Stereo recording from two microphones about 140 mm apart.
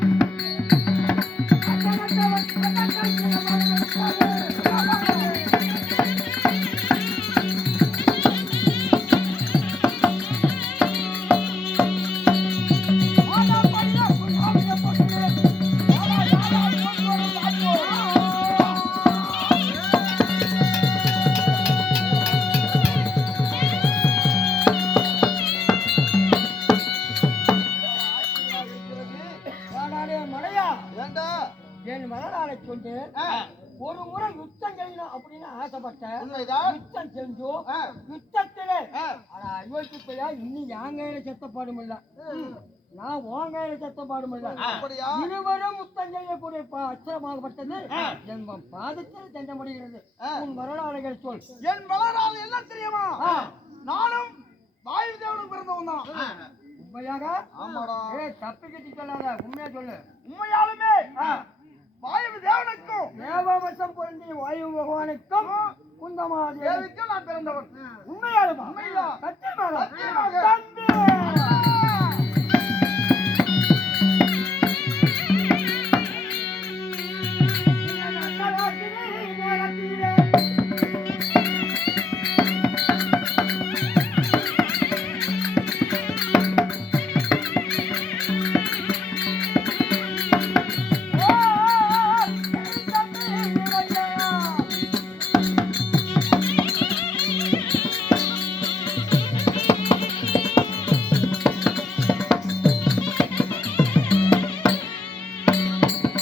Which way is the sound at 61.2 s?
5° right (ahead or behind).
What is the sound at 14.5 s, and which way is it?
Music, centre (ahead or behind).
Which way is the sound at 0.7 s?
5° left (ahead or behind).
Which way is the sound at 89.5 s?
10° left (ahead or behind).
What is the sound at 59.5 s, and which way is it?
Speech, centre (ahead or behind).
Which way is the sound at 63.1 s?
5° left (ahead or behind).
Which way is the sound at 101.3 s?
Centre (ahead or behind).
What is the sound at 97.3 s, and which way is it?
Music, 30° left (ahead or behind).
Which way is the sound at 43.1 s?
10° left (ahead or behind).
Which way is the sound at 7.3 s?
5° left (ahead or behind).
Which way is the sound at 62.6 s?
20° left (ahead or behind).